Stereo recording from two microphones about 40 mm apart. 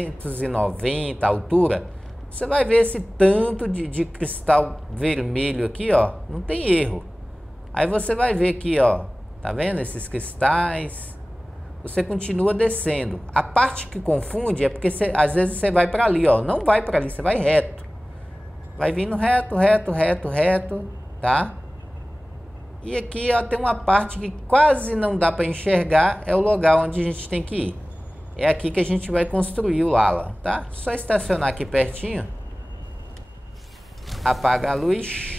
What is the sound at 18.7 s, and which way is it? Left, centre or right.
Speech, left.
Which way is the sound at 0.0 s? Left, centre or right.
Left.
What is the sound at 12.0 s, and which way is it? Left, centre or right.
A woman's voice, left.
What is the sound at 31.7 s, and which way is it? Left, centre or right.
Speech, left.